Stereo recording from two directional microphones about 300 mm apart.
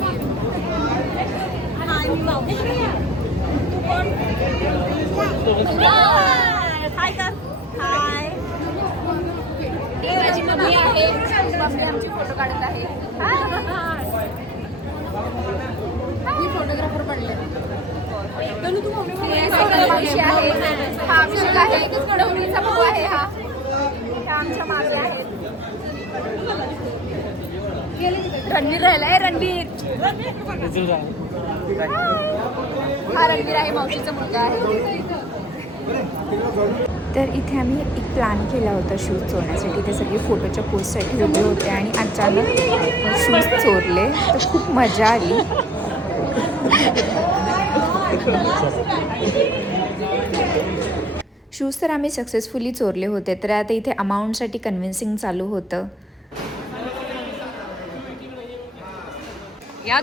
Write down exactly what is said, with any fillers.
हाय कर हाय. ही माझी मम्मी आहे. मम्मी आमची फोटो काढत आहे. मी फोटोग्राफर बनले. तू मम्मी आहे. हा अभिषेक आहे. गौरीचा भाऊ आहे. हा आमच्या मागे आहेत. रणवीर राहिलाय. रणवीर हा रणवीर आहे. मावशीचा मुलगा आहे. तर इथे आम्ही एक प्लॅन केला होता शूज चोरण्यासाठी. ते सगळे फोटोच्या पोस्टसाठी उभे होते आणि अचानक शूज चोरले. तर खूप मजा आली. शूज तर आम्ही सक्सेसफुली चोरले होते. तर आता इथे अमाऊंटसाठी कन्व्हिन्सिंग चालू होतं.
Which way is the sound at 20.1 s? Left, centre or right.
Centre.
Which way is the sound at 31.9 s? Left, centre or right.
Centre.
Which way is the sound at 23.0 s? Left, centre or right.
Centre.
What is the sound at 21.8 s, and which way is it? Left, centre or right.
Speech, centre.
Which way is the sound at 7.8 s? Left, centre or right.
Centre.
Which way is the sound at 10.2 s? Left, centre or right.
Right.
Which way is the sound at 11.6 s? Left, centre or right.
Centre.